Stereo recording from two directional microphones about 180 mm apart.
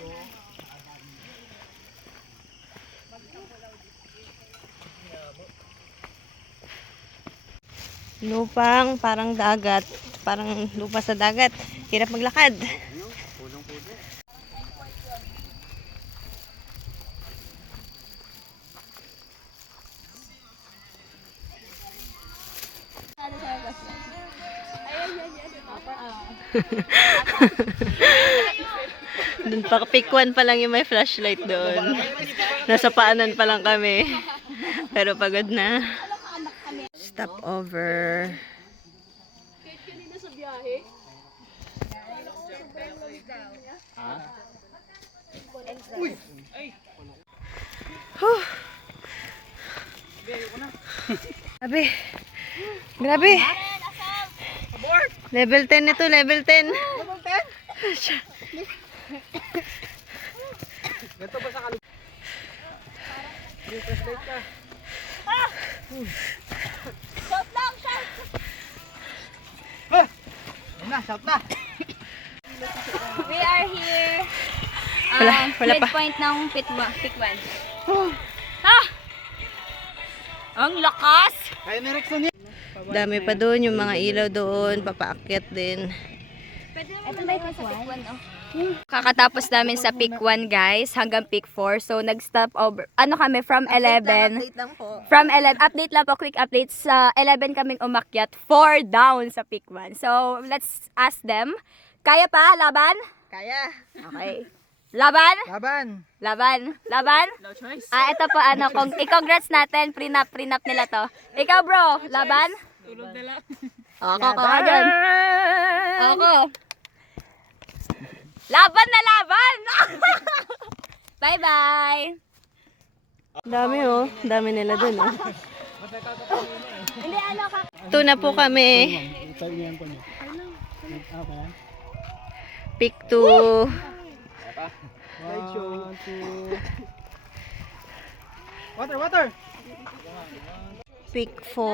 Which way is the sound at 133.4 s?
10° right (ahead or behind).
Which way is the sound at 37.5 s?
15° right (ahead or behind).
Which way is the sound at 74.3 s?
30° right (ahead or behind).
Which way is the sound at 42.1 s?
60° left (ahead or behind).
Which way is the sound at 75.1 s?
10° right (ahead or behind).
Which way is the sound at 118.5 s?
10° right (ahead or behind).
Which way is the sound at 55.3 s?
10° right (ahead or behind).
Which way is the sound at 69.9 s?
45° left (ahead or behind).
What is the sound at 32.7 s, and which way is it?
Speech, 5° right (ahead or behind).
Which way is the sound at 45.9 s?
35° right (ahead or behind).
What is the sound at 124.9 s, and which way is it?
Speech, 35° left (ahead or behind).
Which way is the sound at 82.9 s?
Centre (ahead or behind).